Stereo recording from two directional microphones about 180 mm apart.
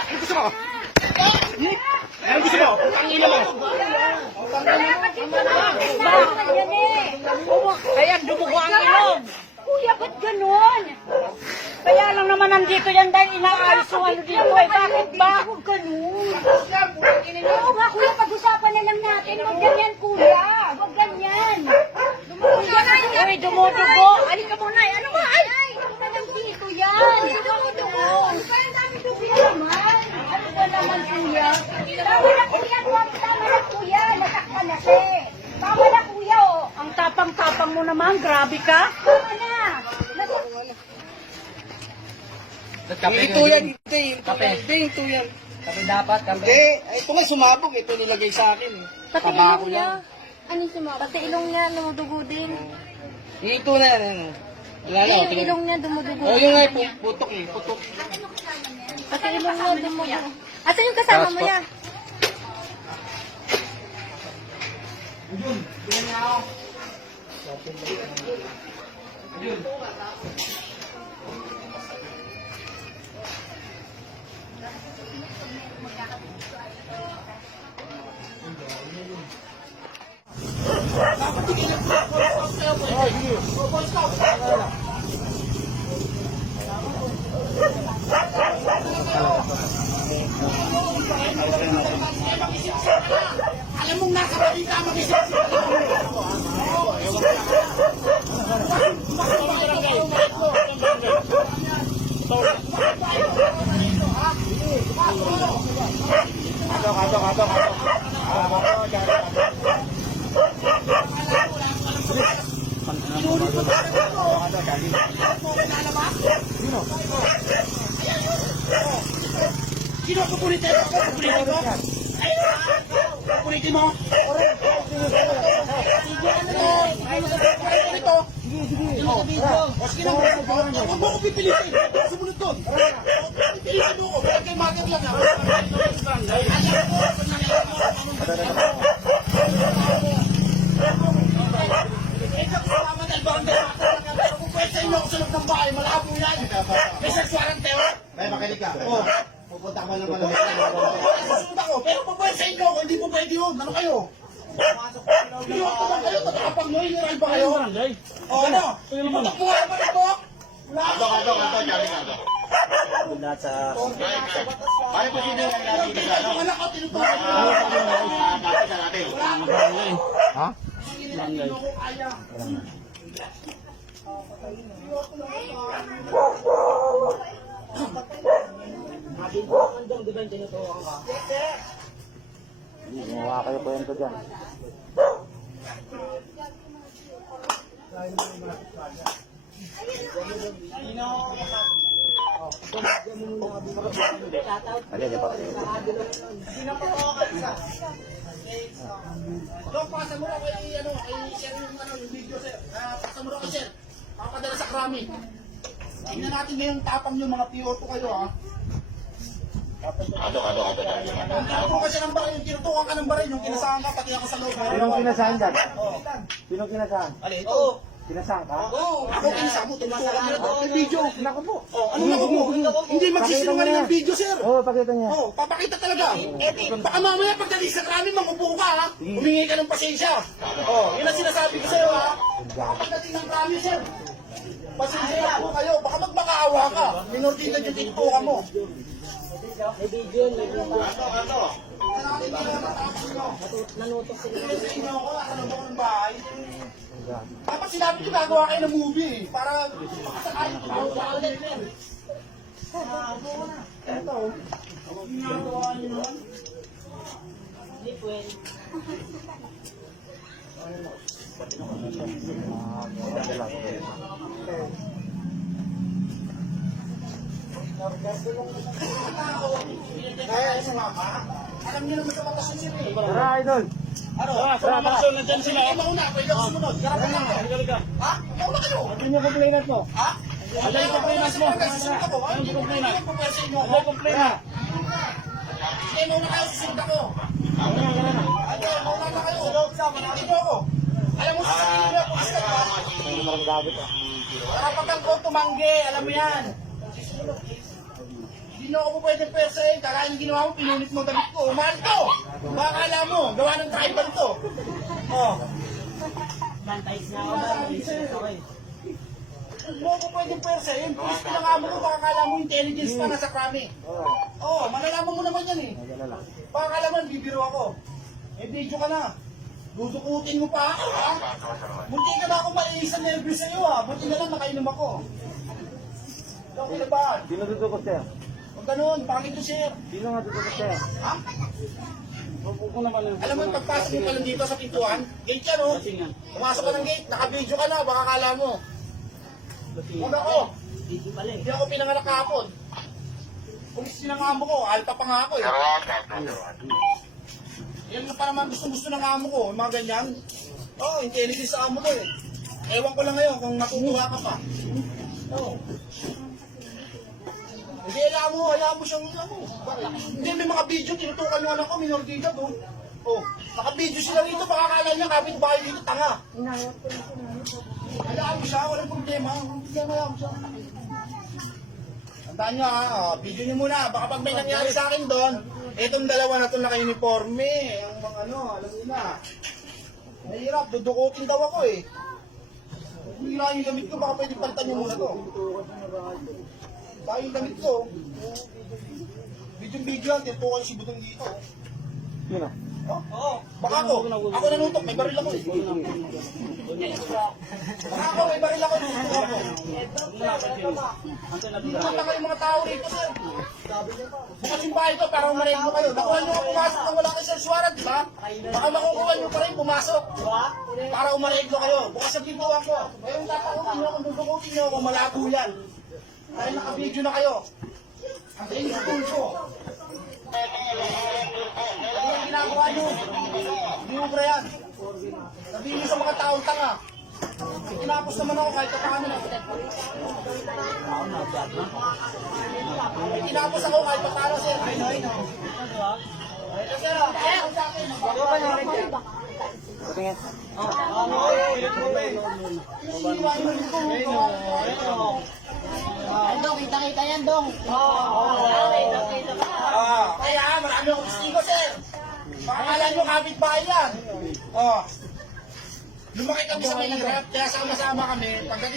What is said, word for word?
Ano gusto mo? Hmm? Ano gusto mo? Putangin mo. Bakit yan eh? Ayan, dumugo ang ilong. Kuya, ba't ganon? Kaya lang naman nandito yan dahil inaayos yung ano dito eh. Bakit ba? Huwag ganon. Oo nga kuya, pag-usapan na lang natin. Huwag ganyan kuya. Huwag ganyan. Uy, dumudugo. Alin ka muna eh. Ano ba? Ay! Ano ba lang dito yan? Dumudugo. Kaya dami dugo naman. Ano ba naman kuya? Tama na kuya. Tama na kuya. Nasaktan na siya. Tama na kuya oh. Ang tapang-tapang mo naman. Grabe ka. Tama na. Ito yan, ito yan. Kape. Ito yung ito yan. Kape dapat, kape. Hindi, ito nga sumabog. Ito nilagay sa akin. Pati ilong niya. Ano sumabog? Pati ilong niya, dumudugo din. Ito na yan. Yung ilong niya, dumudugo. O yung nga, putok eh, putok. Pati ilong niya, dumudugo. Asan yung kasama mo yan? Yun, yun na ako. Yun. Alam mong nasa balita mag-isip Kato, kato, kato, kato. Ah, kato, jari, kato. Kato, jari. Sino kukulitin ako? Kukulitin ko? Kukulitin mo? Ito. Huwag mo ko pipilitin. Sumunod doon. Pipilitin mo ko. Huwag kayo magat lang. Kung pwede sa inyo ako sa loob ng bahay, malabo yan. May saswaran tayo. May makinig ka. Oo. Pupunta ko lang pala. Susunod ako. Pero kung pwede sa inyo ako, hindi po pwede yun. Ano kayo? Hindi ako naman kayo. Tatapang nyo. Hiniral ba kayo? O ano? Pupunta po nga ba ito? Kato, kato, kato. Jari, kato. Lahat sa... Paano po sino yung natin? Wala ka, tinutukan nyo. Natin sa natin. Ha? Hindi ako kaya. Gumawa kayo kwento dyan. Ada dia Pak. Sino po ako kanina? Dok, pasa mo kay ano, kay share yung ano, video sir. Ah, pasa mo kay sir. Papadala sa krami. Tingnan natin na yung tapang yung mga P O two kayo ha. Ado, ado, ado. Tinutukan siya ng baril, tinutukan ka ng baril, yung kinasahan ka, pati ako sa loob. Sinong kinasahan dyan? Sinong kinasahan? Alin? Oo. Kinasahan ka? Oo. Ako kinasahan mo, tinutukan nyo ito. Yung video. Nako po. Ano nako po? Hindi magsisinungaling ang video, sir. Oo, pakita niya. Oo, papakita talaga. Baka mamaya pagdali sa krami, mangupo ka ha. Humingi ka ng pasensya. Oo, yun ang sinasabi ko sa'yo ha. Pagdating ng krami, sir. Pasensya po kayo, baka magmakaawa ka. Minordita yung tinutukan mo. May video yun, may video. Ano, ano? Nanutok sila. Nanutok sila ako, ano ba ng bahay? Dapat sinabi ko nagawa kayo ng movie para makasakayin ko ako sa letter. Ito. Ginagawa niyo naman. Hindi pwede. Kaya sa mama, alam niyo naman sa bakasyon sila eh. Tara, idol. Ano? Sa bakasyon, nandyan sila. Ikaw mauna, pwede ako sumunod. Garapin lang ka. Ha? Mauna kayo. Ano yung complainant mo? Ha? Ano yung complainant mo? Ano yung complainant? Ano yung complainant? Sige, mauna kayo, susunod ako. Ano, ano, ano? Ano, mauna na kayo. Hindi nyo ako. Alam mo sa sarili nyo, pumaskat ka. Ano naman gagot ah? Karapatan ko tumanggi, alam mo yan. Hindi na ako pwede persahin. Kakain yung ginawa mo, pinunit mo damit ko. Mahal to! Makakala mo, gawa ng tribal to. Oh. Bantays na ako ba? Hindi mo ako pwede persahin. Pulis ko lang amo ko, makakala mo intelligence pa nasa krami. Oh, malalaman mo naman yan eh. Makakala mo, bibiro ako. Eh, video ka na. Dudukutin mo pa ako, ha? Munti ka na ako maiisa nervous sa'yo, ha? Buti na lang nakainom ako. Ikaw kinabahan. Sino dudukot, sir? Huwag ganun, pangit ko, sir. Sino nga dudukot, sir? Ha? Alam mo, pagpasok mo pa lang dito sa pintuan, gate yan, oh. Pumasok ka ng gate, naka-video ka na, baka kala mo. Huwag ako. Hindi ako pinanganak kahapon. Pulis din ang amo ko, alta pa nga ako, eh. Yan pa naman gusto-gusto ng amo ko, yung mga ganyan. Oo, oh, intelligence sa amo ko eh. Ewan ko lang ngayon kung matutuwa ka pa. Oo. Oh. Hindi, alam mo, alam mo siyang ano. Hindi, may mga video, tinutukan yung anak ko, minor de edad oh. Oh, naka-video sila rito, baka akala niya, kapit bahay dito, tanga. Alam mo siya, walang problema. Hindi, alam mo siya. Tandaan niyo ha, video niyo muna, baka pag may nangyari sa akin doon, itong dalawa na ito naka-uniforme, ang mga ano, alam niyo na. Nahirap, dudukutin daw ako eh. Kung hila yung damit ko, baka pwede palitan niyo muna ito. Baka yung damit ko, video-video yan, tinutukan si Butong dito. Yun ah? Oo, oh, baka ako, ako nanutok, may baril ako eh. Baka ako, may baril ako, nanutok ako. Hindi naman lang yung mga tao rito, sir. Bukas yung bahay ko, para umarin mo kayo. Nakuha nyo ang pumasok nang wala kayo search warrant, ha? Baka makukuha nyo pa rin, pumasok. Para umarin mo kayo. Bukas ang pintuan ko. Ngayon tatakutin nyo, kung dudukutin nyo, kung malabo yan. Dahil naka-video na kayo. Ang tingin sa tool ko. Ano yung ginagawa nyo? Hindi mo ba yan? Sabihin nyo sa mga taong tanga. Tinapos naman ako kahit paano na. Tinapos ako kahit paano, sir. Ay, no, ay, no. Ito, sir. Ayaw sa akin. Bago ka na rin dyan. Patingin. Ano, ay, ilit mo ba eh. Ay, Dong, kita-kita yan, Dong. Oo. Kaya, marami akong stigo, sir. Pakakala nyo, kapit-bahay yan. Oo. Lumaki kami sa Manila, kaya sama-sama kami. Pagdating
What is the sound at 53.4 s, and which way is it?
Speech, 45° right (ahead or behind).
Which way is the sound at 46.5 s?
45° right (ahead or behind).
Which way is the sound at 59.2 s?
Centre (ahead or behind).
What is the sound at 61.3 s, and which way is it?
Speech, 5° right (ahead or behind).